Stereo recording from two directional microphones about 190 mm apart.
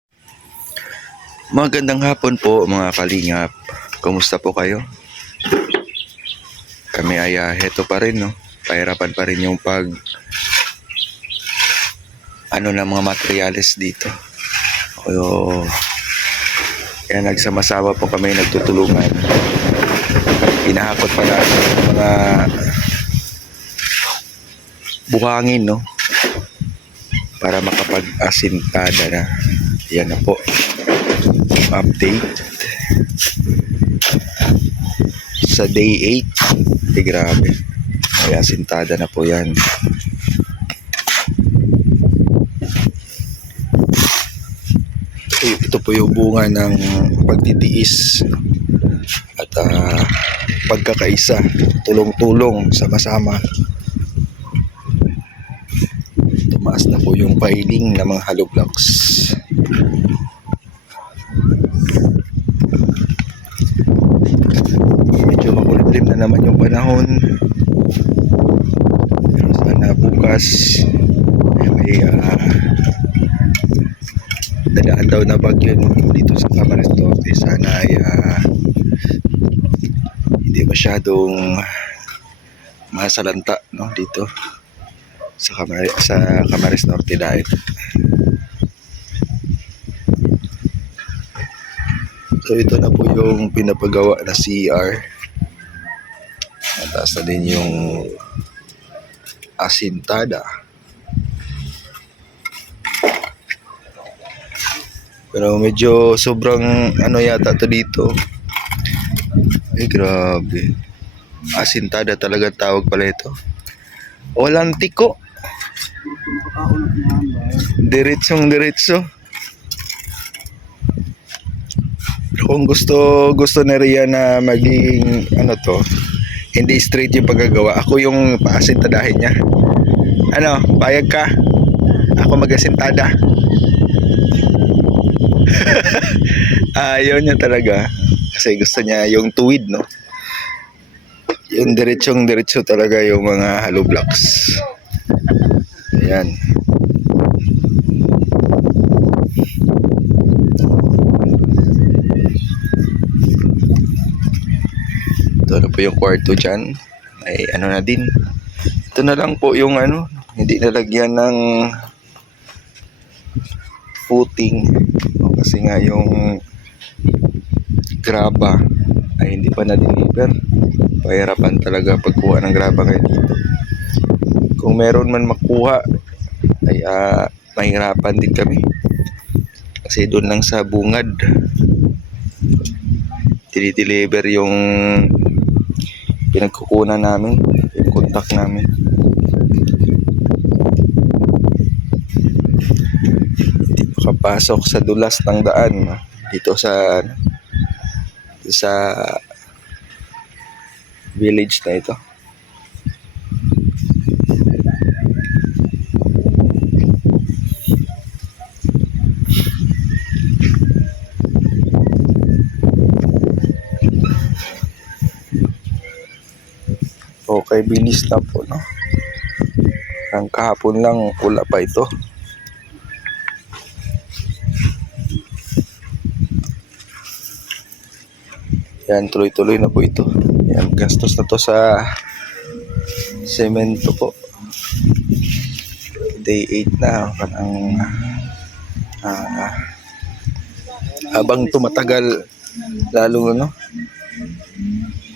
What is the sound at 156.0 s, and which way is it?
Speech, 5° left (ahead or behind).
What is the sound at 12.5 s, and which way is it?
Speech, centre (ahead or behind).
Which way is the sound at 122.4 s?
10° left (ahead or behind).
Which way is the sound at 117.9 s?
Centre (ahead or behind).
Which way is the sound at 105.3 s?
10° left (ahead or behind).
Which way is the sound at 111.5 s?
10° left (ahead or behind).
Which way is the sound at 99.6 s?
5° left (ahead or behind).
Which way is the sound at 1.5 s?
5° left (ahead or behind).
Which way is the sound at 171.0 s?
15° left (ahead or behind).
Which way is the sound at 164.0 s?
10° right (ahead or behind).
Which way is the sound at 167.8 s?
5° left (ahead or behind).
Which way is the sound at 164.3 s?
10° left (ahead or behind).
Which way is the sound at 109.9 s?
5° left (ahead or behind).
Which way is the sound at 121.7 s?
10° left (ahead or behind).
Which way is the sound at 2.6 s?
5° left (ahead or behind).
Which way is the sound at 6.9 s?
Centre (ahead or behind).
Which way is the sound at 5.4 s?
45° left (ahead or behind).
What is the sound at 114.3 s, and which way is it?
Speech, 20° left (ahead or behind).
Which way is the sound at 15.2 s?
Centre (ahead or behind).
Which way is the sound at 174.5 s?
15° left (ahead or behind).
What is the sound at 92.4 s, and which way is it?
Speech, 5° left (ahead or behind).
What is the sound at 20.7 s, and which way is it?
Speech, 5° right (ahead or behind).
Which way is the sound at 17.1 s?
5° left (ahead or behind).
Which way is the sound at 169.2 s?
15° left (ahead or behind).